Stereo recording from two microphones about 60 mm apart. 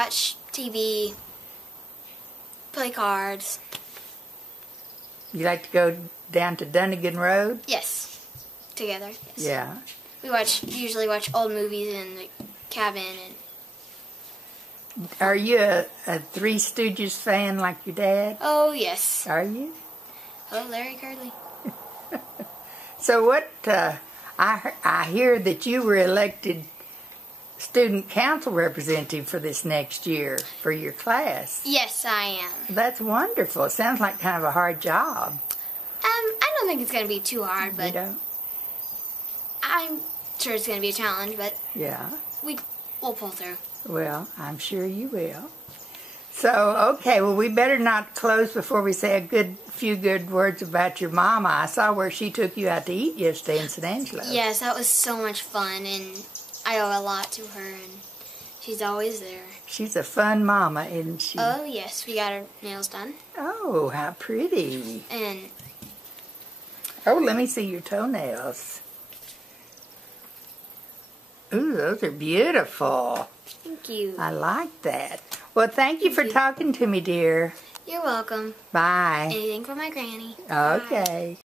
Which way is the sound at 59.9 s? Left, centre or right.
Centre.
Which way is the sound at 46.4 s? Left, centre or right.
Centre.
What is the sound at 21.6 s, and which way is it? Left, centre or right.
Owl, right.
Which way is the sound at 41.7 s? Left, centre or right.
Centre.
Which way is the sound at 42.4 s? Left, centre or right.
Centre.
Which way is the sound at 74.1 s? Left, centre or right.
Centre.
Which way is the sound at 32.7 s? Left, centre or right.
Centre.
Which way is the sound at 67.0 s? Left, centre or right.
Centre.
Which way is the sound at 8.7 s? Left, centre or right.
Centre.